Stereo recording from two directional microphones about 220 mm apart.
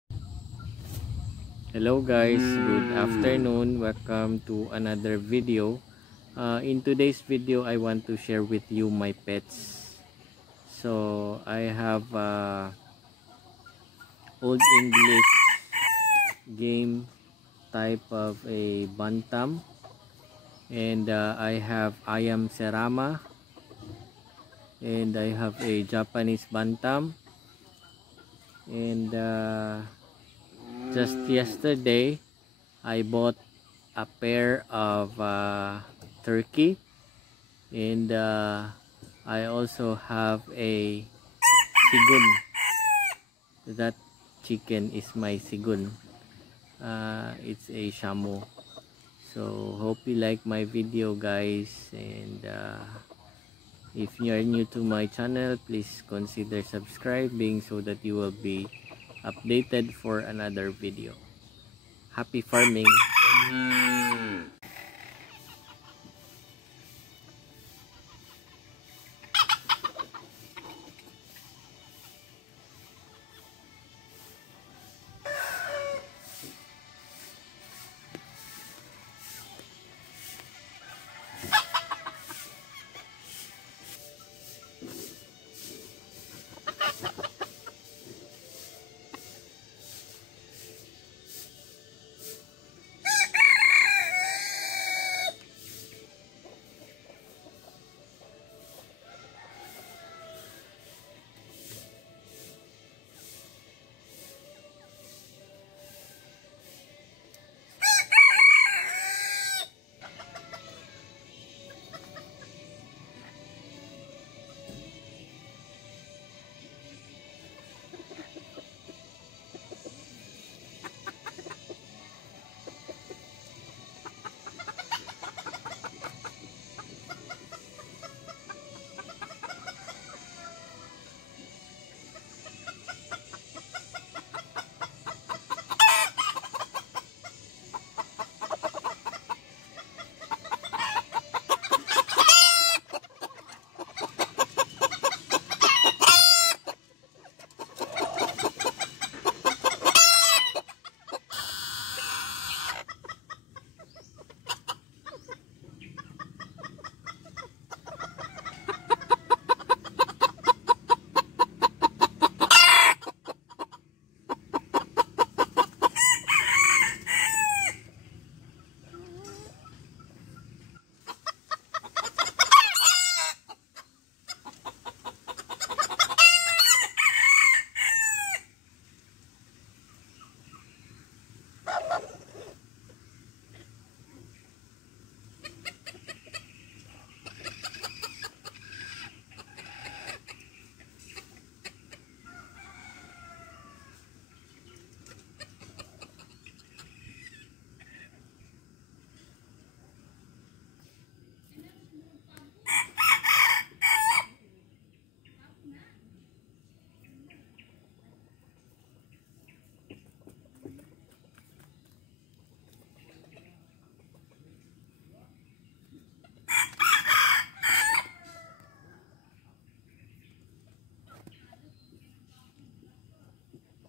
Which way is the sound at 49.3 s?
5° right (ahead or behind).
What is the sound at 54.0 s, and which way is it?
Speech, 10° right (ahead or behind).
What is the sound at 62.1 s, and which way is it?
Speech, 5° right (ahead or behind).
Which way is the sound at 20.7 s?
10° right (ahead or behind).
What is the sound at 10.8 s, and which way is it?
Speech, 10° right (ahead or behind).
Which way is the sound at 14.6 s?
35° right (ahead or behind).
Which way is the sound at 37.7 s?
5° right (ahead or behind).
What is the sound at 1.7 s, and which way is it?
Speech, 5° right (ahead or behind).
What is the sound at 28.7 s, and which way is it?
Speech, 15° right (ahead or behind).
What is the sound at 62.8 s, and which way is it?
Chicken, 30° right (ahead or behind).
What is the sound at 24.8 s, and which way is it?
Speech, 10° right (ahead or behind).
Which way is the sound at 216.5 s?
20° left (ahead or behind).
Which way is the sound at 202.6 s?
15° left (ahead or behind).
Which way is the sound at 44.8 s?
5° right (ahead or behind).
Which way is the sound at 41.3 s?
30° right (ahead or behind).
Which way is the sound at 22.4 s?
10° right (ahead or behind).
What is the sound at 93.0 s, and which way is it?
Chicken, 45° right (ahead or behind).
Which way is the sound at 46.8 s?
5° right (ahead or behind).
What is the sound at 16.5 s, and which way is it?
Speech, 15° right (ahead or behind).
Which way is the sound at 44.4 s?
5° right (ahead or behind).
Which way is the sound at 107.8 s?
35° right (ahead or behind).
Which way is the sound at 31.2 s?
5° right (ahead or behind).